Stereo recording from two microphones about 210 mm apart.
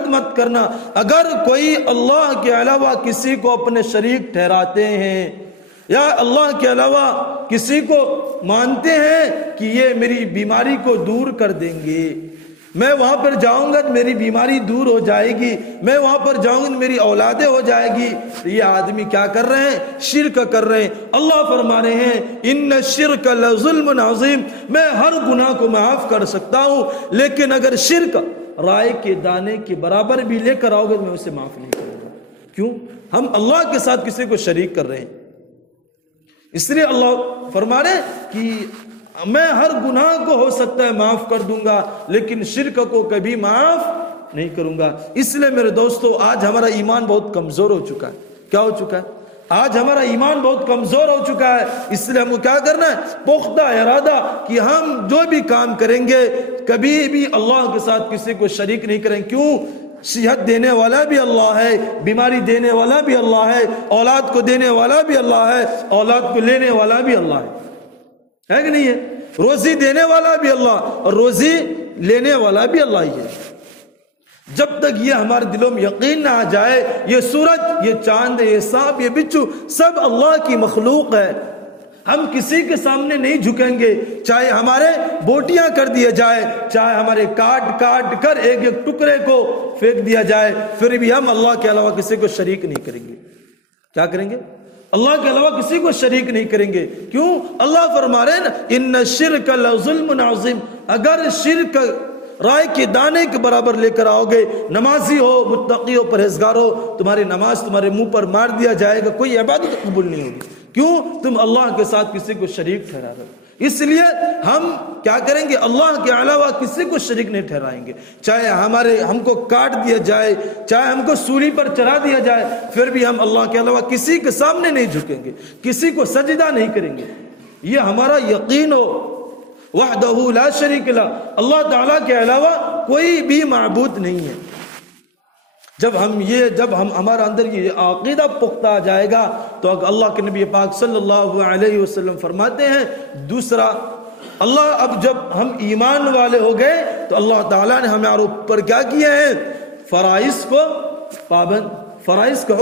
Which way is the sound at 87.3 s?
45° left (ahead or behind).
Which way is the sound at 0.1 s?
45° left (ahead or behind).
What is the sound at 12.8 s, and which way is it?
A man's voice, 50° left (ahead or behind).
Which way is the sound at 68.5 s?
50° left (ahead or behind).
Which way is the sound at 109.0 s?
50° left (ahead or behind).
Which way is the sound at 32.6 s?
50° left (ahead or behind).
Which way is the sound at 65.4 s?
50° left (ahead or behind).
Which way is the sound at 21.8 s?
45° left (ahead or behind).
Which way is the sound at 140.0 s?
65° left (ahead or behind).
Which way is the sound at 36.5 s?
45° left (ahead or behind).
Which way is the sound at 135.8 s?
45° left (ahead or behind).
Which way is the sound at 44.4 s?
40° left (ahead or behind).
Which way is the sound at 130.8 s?
45° left (ahead or behind).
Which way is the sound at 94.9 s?
45° left (ahead or behind).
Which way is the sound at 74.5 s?
45° left (ahead or behind).